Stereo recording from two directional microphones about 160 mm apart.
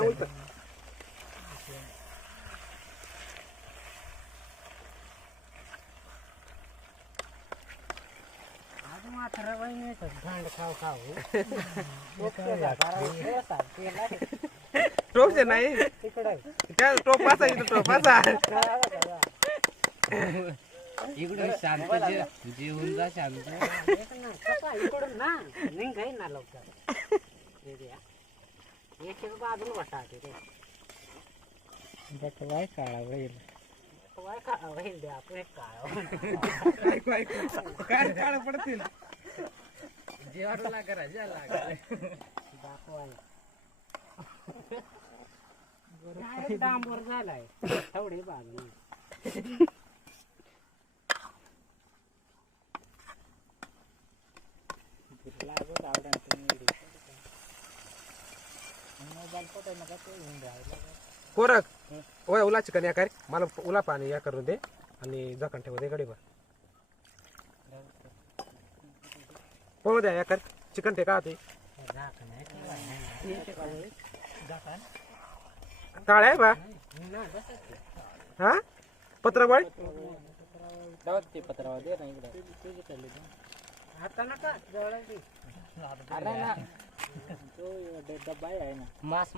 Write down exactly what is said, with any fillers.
टोक नाही त्या टोक पासा टोक पासा इकडून शांत जेवून जा शांत इकडून ना निघाई ना लवकर एक बाजूला वाटाते ते वाय काळा होईल वाय काळा होईल दे आपण काळा काय काळा पडतील जेवायला करा जा लागले दाखवायला बरं डांबर झालाय थोडे बाजू लागत आवडा तुम्ही मोबाईल फोटो नका तो येऊन राहिला कोरक ओय उला चिकन या कर मला उला पाणी या करून दे आणि झाकण ठेव दे गडीवर हो द्या या कर चिकन ते का ते झाकण आहे ते काय झाकण काळ आहे बा हा पत्रवळ दावत ते पत्रवळ दे ना इकडे तुझे चालले आता नका जवळ अरे ना तो डब्बा आहे ना मास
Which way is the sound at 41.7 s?
90° right.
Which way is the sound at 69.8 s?
5° left (ahead or behind).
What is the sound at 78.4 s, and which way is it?
Speech, 15° left (ahead or behind).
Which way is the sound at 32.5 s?
60° left (ahead or behind).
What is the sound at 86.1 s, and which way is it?
Speech, 30° right (ahead or behind).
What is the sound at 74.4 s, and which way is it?
Speech, 50° left (ahead or behind).